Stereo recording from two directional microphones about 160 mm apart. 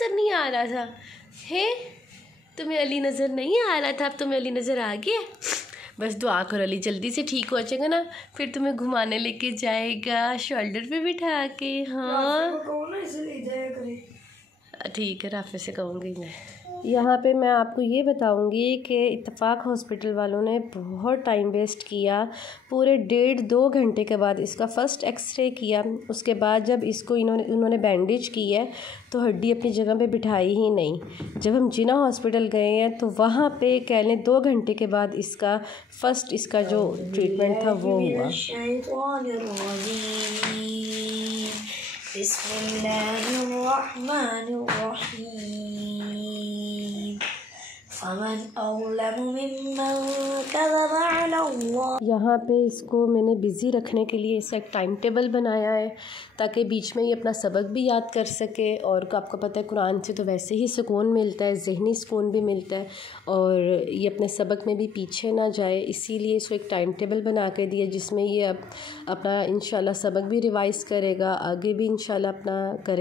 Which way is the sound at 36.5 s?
25° left (ahead or behind).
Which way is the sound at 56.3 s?
30° left (ahead or behind).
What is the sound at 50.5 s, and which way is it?
Speech, 15° right (ahead or behind).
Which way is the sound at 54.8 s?
40° left (ahead or behind).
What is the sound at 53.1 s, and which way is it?
A woman's voice, 25° left (ahead or behind).